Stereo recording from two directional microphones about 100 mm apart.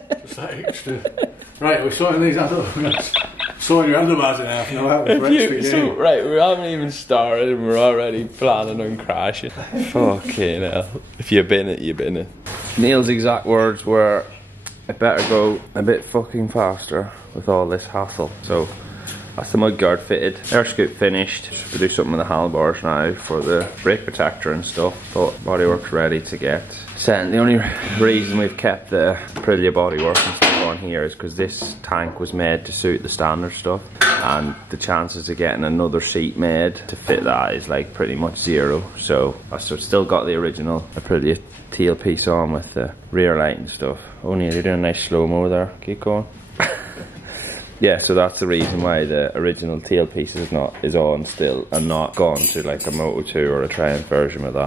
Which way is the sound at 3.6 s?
15° left (ahead or behind).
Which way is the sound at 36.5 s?
20° right (ahead or behind).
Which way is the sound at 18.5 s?
15° right (ahead or behind).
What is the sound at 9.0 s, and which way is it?
Speech, centre (ahead or behind).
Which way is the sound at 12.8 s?
15° right (ahead or behind).